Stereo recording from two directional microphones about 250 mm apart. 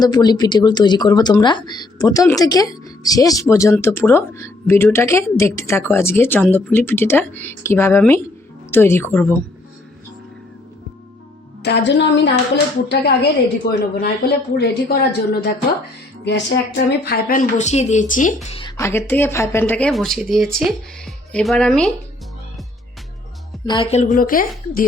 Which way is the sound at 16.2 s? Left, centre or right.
Left.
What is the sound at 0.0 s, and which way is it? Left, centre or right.
Speech, centre.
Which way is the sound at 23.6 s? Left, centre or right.
Centre.